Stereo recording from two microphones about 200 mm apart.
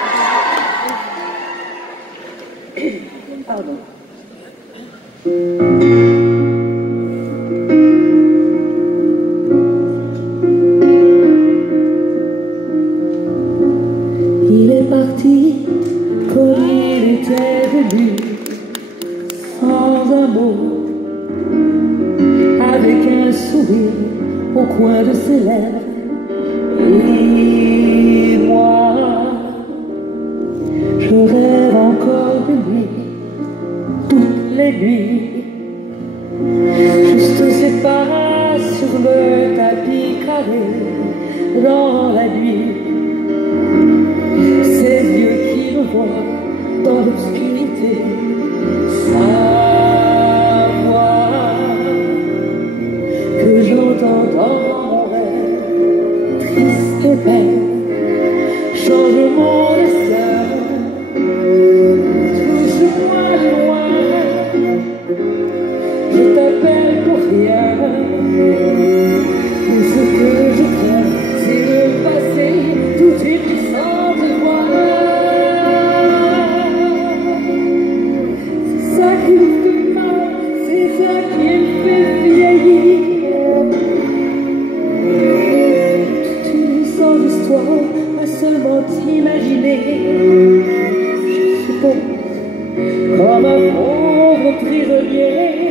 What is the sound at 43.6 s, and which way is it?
Music, 25° right (ahead or behind).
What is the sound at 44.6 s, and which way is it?
Music, 20° right (ahead or behind).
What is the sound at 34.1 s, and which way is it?
Music, 20° right (ahead or behind).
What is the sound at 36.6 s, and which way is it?
Music, 25° right (ahead or behind).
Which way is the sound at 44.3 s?
35° right (ahead or behind).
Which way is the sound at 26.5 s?
25° right (ahead or behind).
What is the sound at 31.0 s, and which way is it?
Music, 25° right (ahead or behind).